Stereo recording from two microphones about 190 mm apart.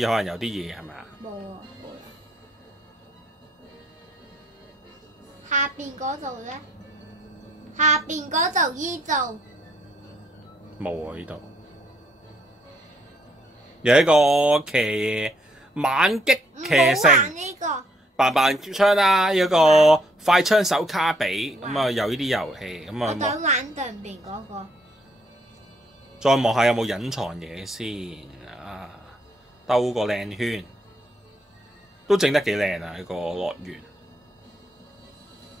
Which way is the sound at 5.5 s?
40° right (ahead or behind).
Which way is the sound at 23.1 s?
35° right (ahead or behind).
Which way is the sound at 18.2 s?
Centre (ahead or behind).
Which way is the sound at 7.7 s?
40° right (ahead or behind).